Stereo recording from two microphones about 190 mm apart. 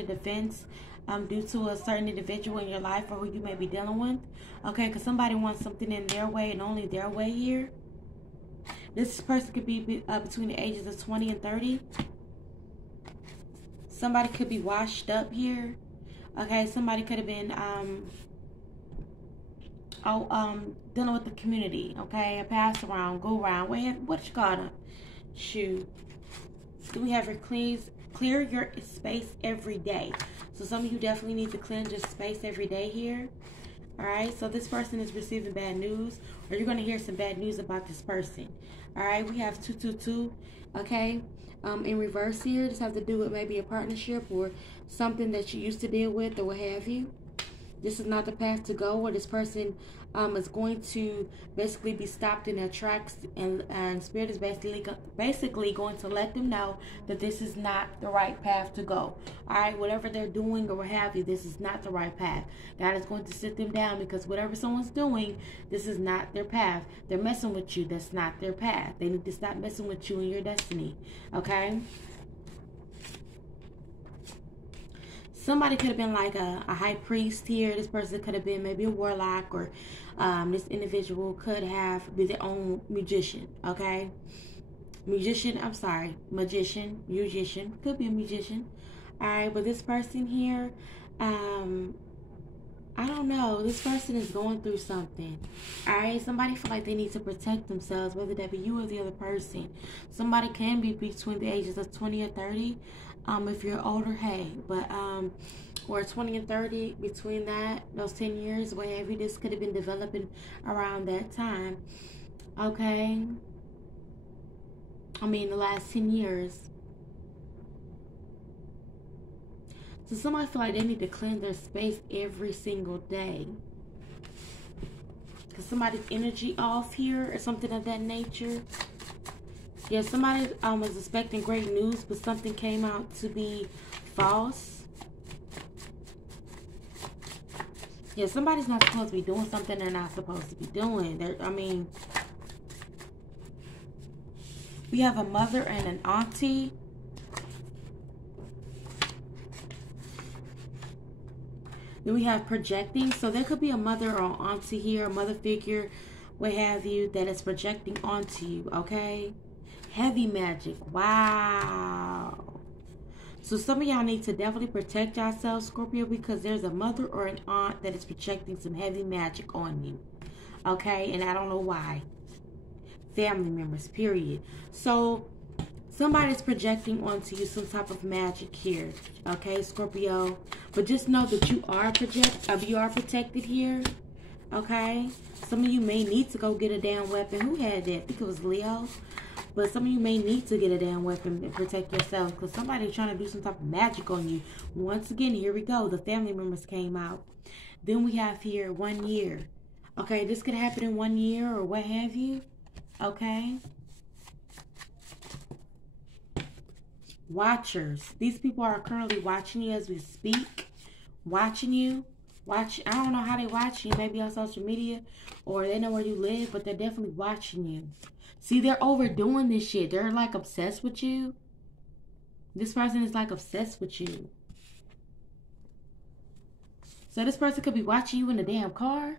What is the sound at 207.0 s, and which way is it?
Writing, 35° left (ahead or behind).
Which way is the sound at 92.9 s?
35° left (ahead or behind).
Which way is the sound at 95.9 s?
35° left (ahead or behind).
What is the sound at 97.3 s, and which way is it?
A woman's voice, 35° left (ahead or behind).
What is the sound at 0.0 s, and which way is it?
Speech, 35° left (ahead or behind).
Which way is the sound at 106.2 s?
10° right (ahead or behind).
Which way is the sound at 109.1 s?
35° left (ahead or behind).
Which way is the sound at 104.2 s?
35° left (ahead or behind).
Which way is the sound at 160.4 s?
35° left (ahead or behind).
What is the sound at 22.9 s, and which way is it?
A woman's voice, 35° left (ahead or behind).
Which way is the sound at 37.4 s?
35° left (ahead or behind).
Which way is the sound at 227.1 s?
35° left (ahead or behind).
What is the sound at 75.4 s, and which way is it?
A woman's voice, 35° left (ahead or behind).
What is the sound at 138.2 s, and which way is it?
Speech, 35° left (ahead or behind).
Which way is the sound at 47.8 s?
25° left (ahead or behind).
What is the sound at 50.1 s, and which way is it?
Speech, 25° left (ahead or behind).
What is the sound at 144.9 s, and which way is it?
Speech, 35° left (ahead or behind).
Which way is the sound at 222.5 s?
35° left (ahead or behind).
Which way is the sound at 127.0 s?
35° left (ahead or behind).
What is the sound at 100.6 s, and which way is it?
A woman's voice, 35° left (ahead or behind).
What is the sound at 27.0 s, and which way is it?
A woman's voice, 35° left (ahead or behind).